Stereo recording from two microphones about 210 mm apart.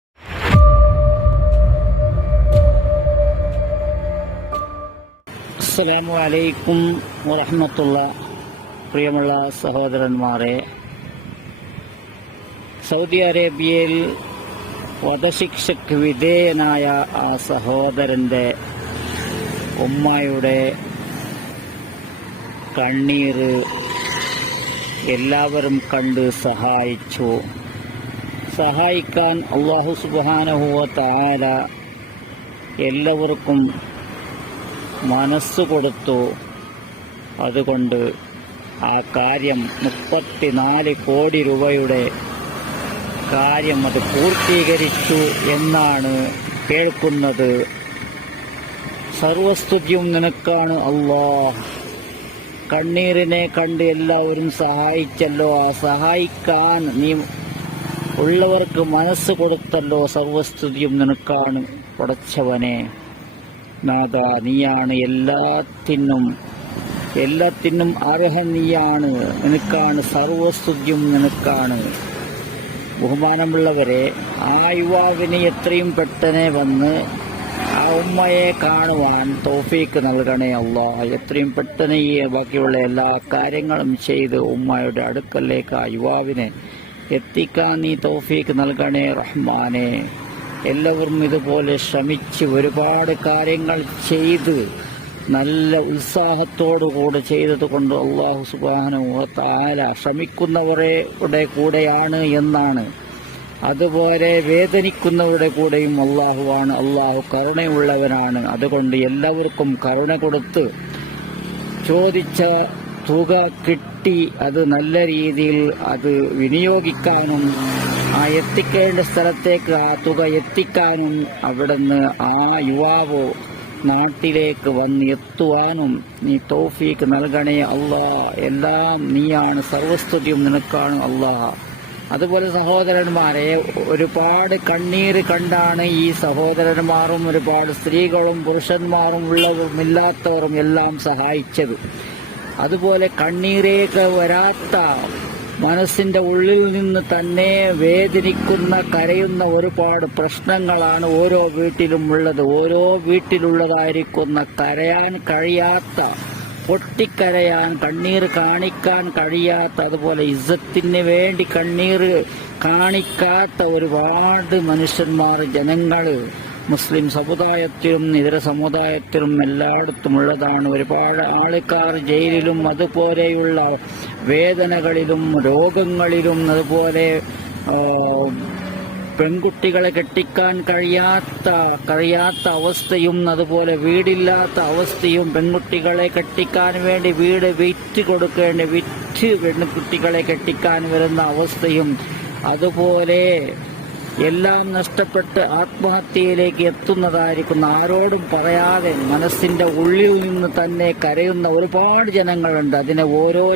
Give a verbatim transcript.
അസ്സലാമു അലൈക്കും വറഹ്മത്തുള്ളാഹി. പ്രിയമുള്ള സഹോദരന്മാരെ, സൗദി അറേബ്യയിൽ വധശിക്ഷയ്ക്ക് വിധേയനായ ആ സഹോദരൻ്റെ ഉമ്മയുടെ കണ്ണീര് എല്ലാവരും കണ്ട് സഹായിച്ചു. സഹായിക്കാൻ അല്ലാഹു സുബ്ഹാനഹു വ തആല എല്ലാവർക്കും മനസ്സ് കൊടുത്തു. അതുകൊണ്ട് ആ കാര്യം മുപ്പത്തിനാല് കോടി രൂപയുടെ കാര്യം അത് പൂർത്തീകരിച്ചു എന്നാണ് കേൾക്കുന്നത്. സർവസ്തുതിയും നിനക്കാണ് അല്ലാഹ്. കണ്ണീരിനെ കണ്ട് എല്ലാവരും സഹായിച്ചല്ലോ, ആ സഹായിക്കാൻ നീ ഉള്ളവർക്ക് മനസ്സ് കൊടുത്തല്ലോ. സർവസ്തുതിയും നിനക്കാണ് പടച്ചവനെ. നാഥ, നീയാണ് എല്ലാത്തിനും എല്ലാത്തിനും അർഹൻ, നീയാണ്, നിനക്കാണ് സർവസ്തുതിയും നിനക്കാണ്. ബഹുമാനമുള്ളവരെ, ആ യുവാവിന് എത്രയും പെട്ടെന്ന് വന്ന് ആ ഉമ്മയെ കാണുവാൻ തൗഫീക്ക് നൽകണേ അല്ലാഹ്. എത്രയും പെട്ടെന്ന് ഈ ബാക്കിയുള്ള എല്ലാ കാര്യങ്ങളും ചെയ്ത് ഉമ്മയുടെ അടുക്കലേക്ക് ആ യുവാവിനെ എത്തിക്കാൻ നീ തൗഫീക്ക് നൽകണേ റഹ്മാനെ. എല്ലാവരും ഇതുപോലെ ശ്രമിച്ച് ഒരുപാട് കാര്യങ്ങൾ ചെയ്ത് നല്ല ഉത്സാഹത്തോടുകൂടെ ചെയ്തത് കൊണ്ട് അല്ലാഹു സുബ്ഹാനഹു വ തആല ശ്രമിക്കുന്നവരുടെ കൂടെയാണ് എന്നാണ്. അതുപോലെ വേദനിക്കുന്നവരുടെ കൂടെയും അല്ലാഹുവാണ്. അല്ലാഹു കരുണയുള്ളവനാണ്. അതുകൊണ്ട് എല്ലാവർക്കും കരുണ കൊടുത്ത് ചോദിച്ച തുക കിട്ടി അത് നല്ല രീതിയിൽ അത് വിനിയോഗിക്കാനും ആ എത്തിക്കേണ്ട സ്ഥലത്തേക്ക് ആ തുക എത്തിക്കാനും അവിടുന്ന് ആ യുവാവോ നാട്ടിലേക്ക് വന്ന് എത്തുവാനും നീ തൗഫീക്ക് നൽകണേ അല്ലാഹ്. എല്ലാം നീയാണ്, സർവസ്തുതിയും നിനക്കാണ് അല്ലാഹ്. അതുപോലെ സഹോദരന്മാരെ, ഒരുപാട് കണ്ണീര് കണ്ടാണ് ഈ സഹോദരന്മാരും ഒരുപാട് സ്ത്രീകളും പുരുഷന്മാരും ഉള്ളവരും ഇല്ലാത്തവരും എല്ലാം സഹായിച്ചത്. അതുപോലെ കണ്ണീരേക്ക് വരാത്ത മനസ്സിന്റെ ഉള്ളിൽ നിന്ന് തന്നെ വേദനിക്കുന്ന കരയുന്ന ഒരുപാട് പ്രശ്നങ്ങളാണ് ഓരോ വീട്ടിലും ഉള്ളത്. ഓരോ വീട്ടിലുള്ളതായിരിക്കുന്ന കരയാൻ കഴിയാത്ത, പൊട്ടിക്കരയാൻ, കണ്ണീർ കാണിക്കാൻ കഴിയാത്ത, അതുപോലെ ഇസ്സത്തിന് വേണ്ടി കണ്ണീർ കാണിക്കാത്ത ഒരുപാട് മനുഷ്യന്മാർ, ജനങ്ങൾ മുസ്ലിം സമുദായത്തിലും ഇതര സമുദായത്തിലും എല്ലായിടത്തും ഉള്ളതാണ്. ഒരുപാട് ആൾക്കാർ ജയിലിലും അതുപോലെയുള്ള വേദനകളിലും രോഗങ്ങളിലും അതുപോലെ പെൺകുട്ടികളെ കെട്ടിക്കാൻ കഴിയാത്ത കഴിയാത്ത അവസ്ഥയും അതുപോലെ വീടില്ലാത്ത അവസ്ഥയും പെൺകുട്ടികളെ കെട്ടിക്കാൻ വേണ്ടി വീട് വിറ്റ് കൊടുക്കേണ്ട വിറ്റ് പെൺകുട്ടികളെ കെട്ടിക്കാൻ വരുന്ന അവസ്ഥയും അതുപോലെ എല്ലാം നഷ്ടപ്പെട്ട് ആത്മഹത്യയിലേക്ക് എത്തുന്നതായിരിക്കുന്ന, ആരോടും പറയാതെ മനസ്സിന്റെ ഉള്ളിൽ നിന്ന് തന്നെ കരയുന്ന ഒരുപാട് ജനങ്ങളുണ്ട്. അതിനെ ഓരോ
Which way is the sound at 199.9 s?
50° right (ahead or behind).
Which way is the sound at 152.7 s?
45° right (ahead or behind).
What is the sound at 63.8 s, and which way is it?
Speech, 40° right (ahead or behind).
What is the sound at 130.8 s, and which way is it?
Speech, 45° right (ahead or behind).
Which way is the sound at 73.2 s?
45° right (ahead or behind).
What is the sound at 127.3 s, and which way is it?
Speech, 50° right (ahead or behind).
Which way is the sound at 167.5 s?
50° right (ahead or behind).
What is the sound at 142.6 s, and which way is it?
Speech, 45° right (ahead or behind).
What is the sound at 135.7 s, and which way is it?
Speech, 45° right (ahead or behind).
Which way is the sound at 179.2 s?
50° right (ahead or behind).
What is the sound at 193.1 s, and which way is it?
Speech, 55° right (ahead or behind).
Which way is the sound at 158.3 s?
50° right (ahead or behind).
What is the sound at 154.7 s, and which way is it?
Speech, 45° right (ahead or behind).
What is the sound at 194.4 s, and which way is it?
Speech, 50° right (ahead or behind).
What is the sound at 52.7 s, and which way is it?
Speech, 45° right (ahead or behind).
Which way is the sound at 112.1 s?
50° right (ahead or behind).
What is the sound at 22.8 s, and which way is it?
Speech, 45° right (ahead or behind).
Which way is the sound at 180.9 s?
50° right (ahead or behind).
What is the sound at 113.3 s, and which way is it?
Speech, 50° right (ahead or behind).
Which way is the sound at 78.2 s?
45° right (ahead or behind).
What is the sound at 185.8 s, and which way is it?
Speech, 50° right (ahead or behind).